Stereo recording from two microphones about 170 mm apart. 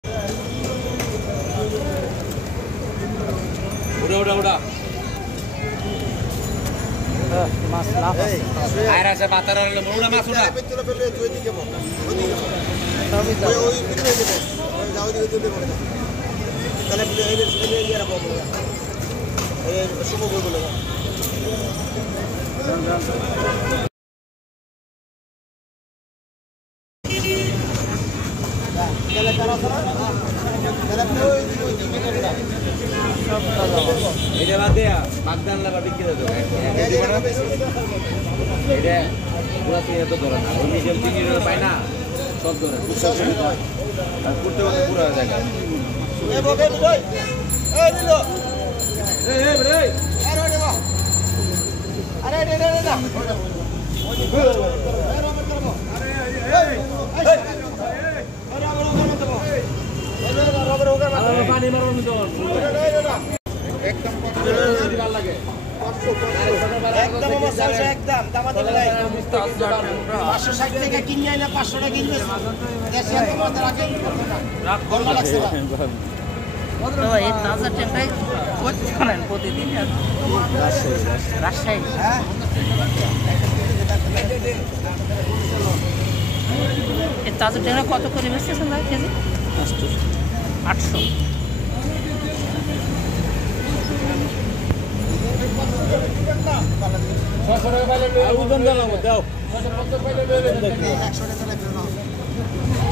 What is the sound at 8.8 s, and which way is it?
A man's voice, 60° right (ahead or behind).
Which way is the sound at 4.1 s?
60° right (ahead or behind).